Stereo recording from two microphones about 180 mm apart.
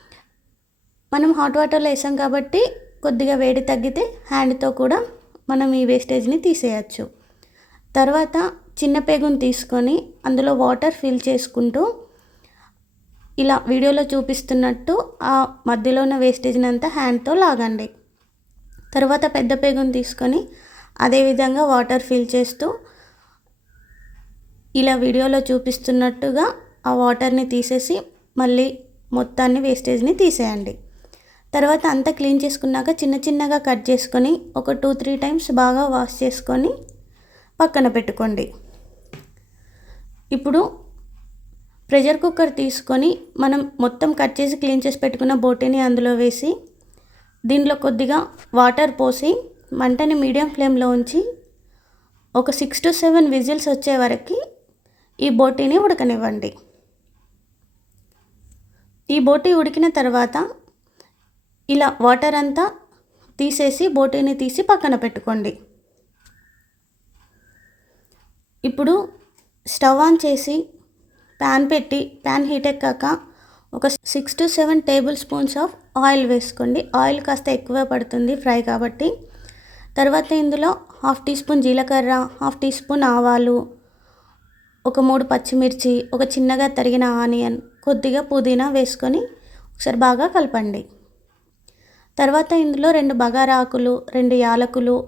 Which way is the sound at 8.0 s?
5° left (ahead or behind).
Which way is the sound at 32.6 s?
Centre (ahead or behind).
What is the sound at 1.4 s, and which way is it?
A woman's voice, 5° left (ahead or behind).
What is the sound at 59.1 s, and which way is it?
A woman's voice, 10° left (ahead or behind).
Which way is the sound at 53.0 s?
5° left (ahead or behind).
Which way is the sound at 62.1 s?
20° right (ahead or behind).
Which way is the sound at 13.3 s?
10° left (ahead or behind).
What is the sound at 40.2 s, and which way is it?
Speech, 10° left (ahead or behind).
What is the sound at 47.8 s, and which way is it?
A woman's voice, 5° left (ahead or behind).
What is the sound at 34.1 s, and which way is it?
Speech, 5° left (ahead or behind).